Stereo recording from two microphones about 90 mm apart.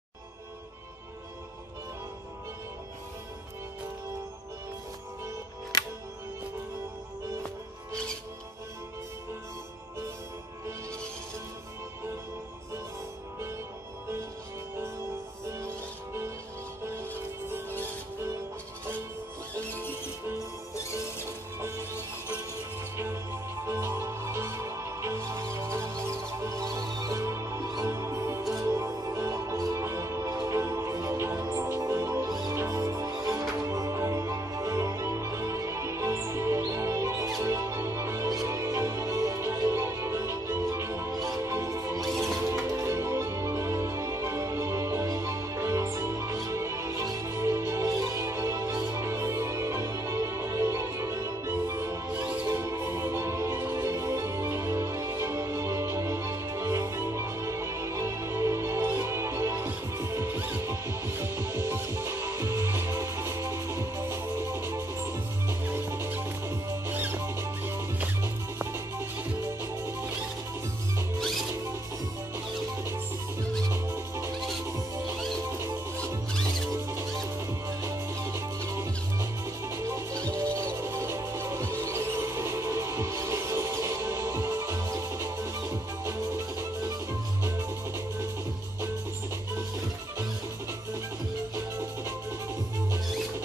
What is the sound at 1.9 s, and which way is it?
Music, 35° right (ahead or behind).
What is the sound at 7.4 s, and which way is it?
Music, 10° left (ahead or behind).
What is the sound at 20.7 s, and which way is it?
Music, 30° left (ahead or behind).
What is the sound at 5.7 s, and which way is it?
Music, 45° left (ahead or behind).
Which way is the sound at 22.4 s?
35° right (ahead or behind).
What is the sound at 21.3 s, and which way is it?
Music, 30° right (ahead or behind).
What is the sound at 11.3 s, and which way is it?
Music, 30° right (ahead or behind).